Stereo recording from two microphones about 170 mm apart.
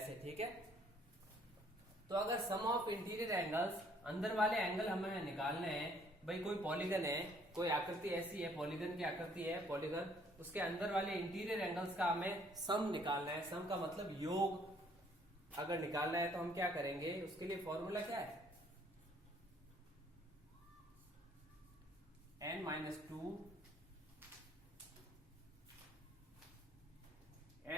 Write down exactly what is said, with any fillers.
ऐसे, ठीक है। तो अगर सम ऑफ इंटीरियर एंगल्स, अंदर वाले एंगल हमें निकालने हैं, भाई कोई पॉलीगन है, कोई आकृति ऐसी है, पॉलीगन की आकृति है, पॉलीगन, उसके अंदर वाले इंटीरियर एंगल्स का हमें सम निकालना है। सम का मतलब योग अगर निकालना है तो हम क्या करेंगे, उसके लिए फॉर्मूला क्या है, एन माइनस टू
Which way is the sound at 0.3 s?
40° right (ahead or behind).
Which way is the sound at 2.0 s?
20° right (ahead or behind).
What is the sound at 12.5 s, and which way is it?
Speech, 25° right (ahead or behind).